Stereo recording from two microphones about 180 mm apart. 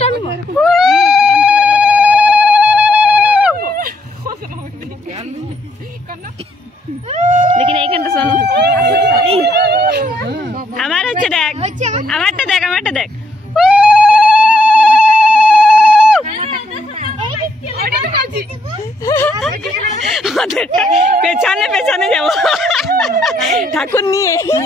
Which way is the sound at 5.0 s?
35° right (ahead or behind).